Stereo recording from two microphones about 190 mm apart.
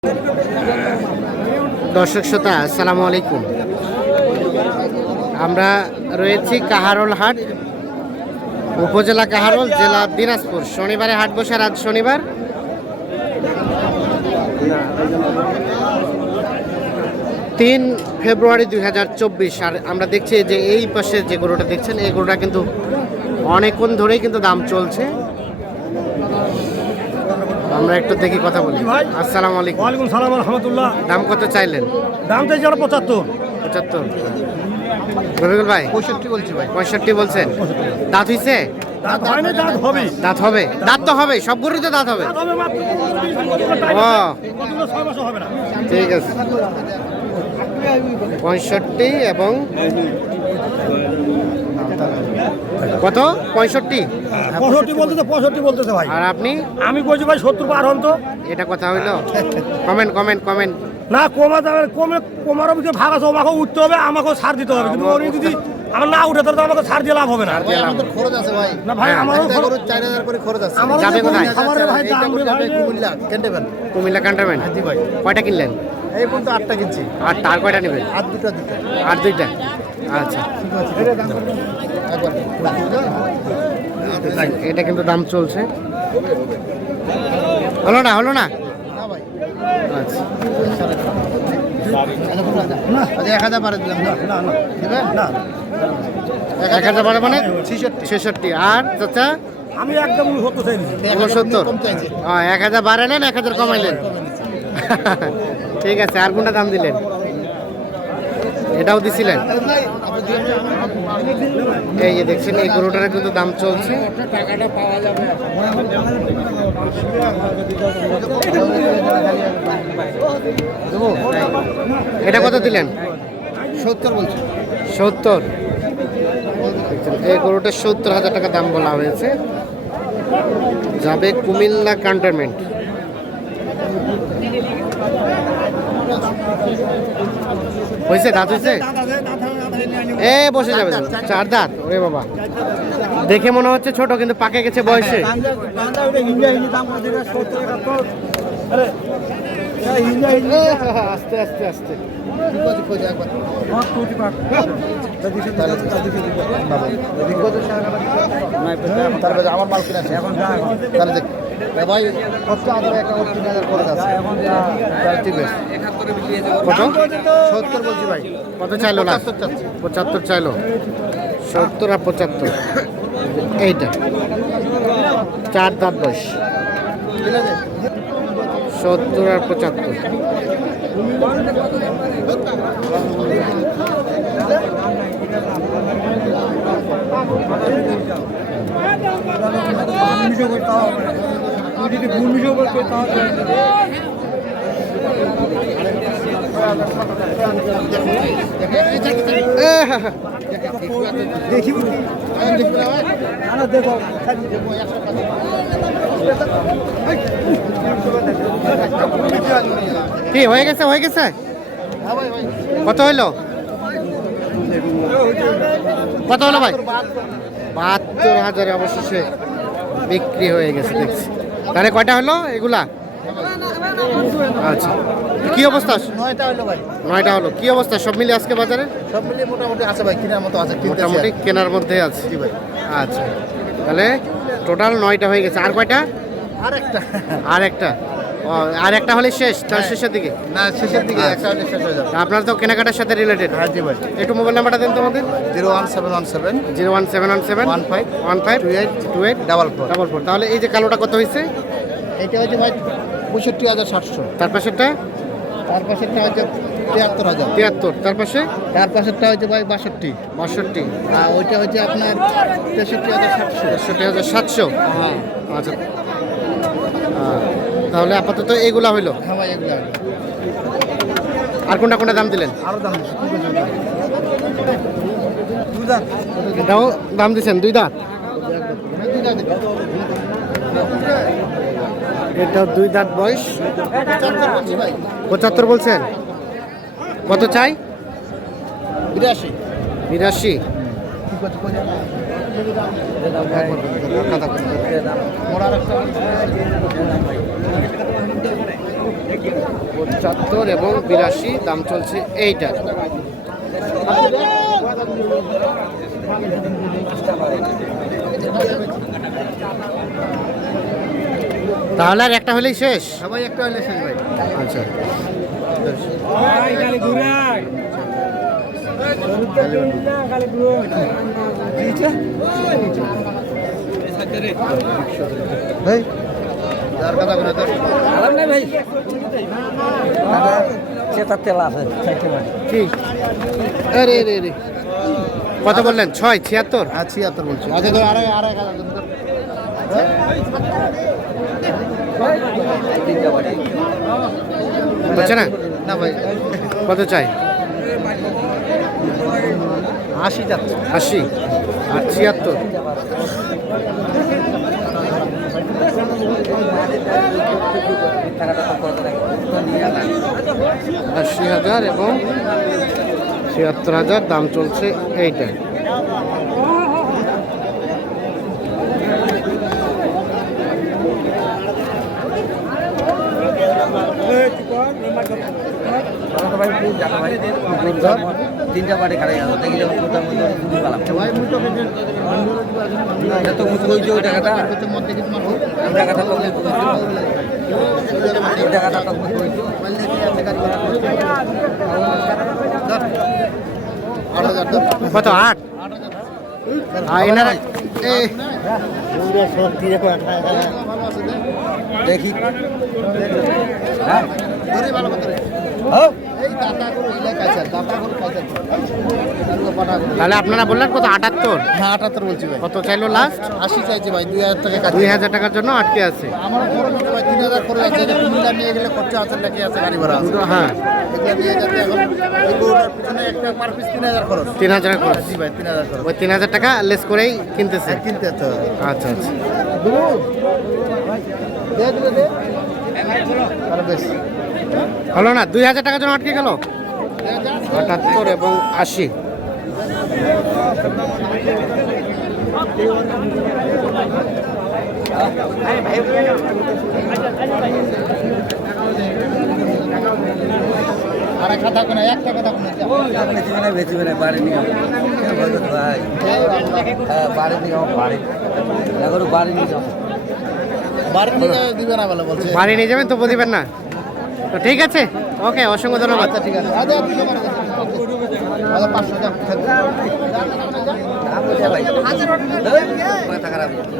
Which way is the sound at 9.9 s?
Centre (ahead or behind).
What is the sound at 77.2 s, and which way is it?
A man's voice, centre (ahead or behind).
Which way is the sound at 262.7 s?
60° left (ahead or behind).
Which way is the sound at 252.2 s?
45° left (ahead or behind).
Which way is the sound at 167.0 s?
60° right (ahead or behind).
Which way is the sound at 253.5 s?
30° left (ahead or behind).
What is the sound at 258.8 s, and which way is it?
Speech, 55° left (ahead or behind).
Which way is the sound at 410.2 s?
Centre (ahead or behind).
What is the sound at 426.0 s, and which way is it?
Speech, centre (ahead or behind).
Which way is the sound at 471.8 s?
20° right (ahead or behind).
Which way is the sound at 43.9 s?
Centre (ahead or behind).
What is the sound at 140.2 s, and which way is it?
Speech, 5° right (ahead or behind).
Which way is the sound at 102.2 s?
Centre (ahead or behind).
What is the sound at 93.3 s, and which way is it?
A man's voice, 5° left (ahead or behind).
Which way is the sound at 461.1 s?
30° right (ahead or behind).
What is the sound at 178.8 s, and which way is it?
Speech, 5° right (ahead or behind).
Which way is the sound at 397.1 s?
Centre (ahead or behind).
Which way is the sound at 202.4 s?
60° right (ahead or behind).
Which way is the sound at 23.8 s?
5° left (ahead or behind).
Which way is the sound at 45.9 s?
Centre (ahead or behind).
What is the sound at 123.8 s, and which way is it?
Speech, 60° right (ahead or behind).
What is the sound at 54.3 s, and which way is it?
Speech, 35° left (ahead or behind).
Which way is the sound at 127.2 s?
Centre (ahead or behind).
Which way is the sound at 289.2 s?
30° right (ahead or behind).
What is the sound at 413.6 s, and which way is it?
Speech, 25° right (ahead or behind).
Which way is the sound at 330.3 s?
20° right (ahead or behind).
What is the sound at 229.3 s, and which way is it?
Speech, 15° right (ahead or behind).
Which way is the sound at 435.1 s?
5° right (ahead or behind).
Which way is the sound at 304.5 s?
35° right (ahead or behind).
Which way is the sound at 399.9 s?
45° left (ahead or behind).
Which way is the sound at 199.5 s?
5° right (ahead or behind).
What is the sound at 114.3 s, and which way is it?
Speech, 55° left (ahead or behind).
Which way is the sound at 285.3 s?
15° left (ahead or behind).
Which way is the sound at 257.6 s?
Centre (ahead or behind).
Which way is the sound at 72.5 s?
10° right (ahead or behind).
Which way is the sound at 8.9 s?
5° right (ahead or behind).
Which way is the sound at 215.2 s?
55° right (ahead or behind).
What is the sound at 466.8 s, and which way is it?
Speech, 25° left (ahead or behind).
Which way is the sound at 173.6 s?
Centre (ahead or behind).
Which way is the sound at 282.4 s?
15° right (ahead or behind).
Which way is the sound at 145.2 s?
20° left (ahead or behind).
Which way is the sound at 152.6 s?
25° right (ahead or behind).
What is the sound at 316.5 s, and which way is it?
Speech, 45° right (ahead or behind).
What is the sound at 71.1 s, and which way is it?
A man's voice, centre (ahead or behind).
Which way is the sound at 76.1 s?
10° right (ahead or behind).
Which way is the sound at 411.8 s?
25° right (ahead or behind).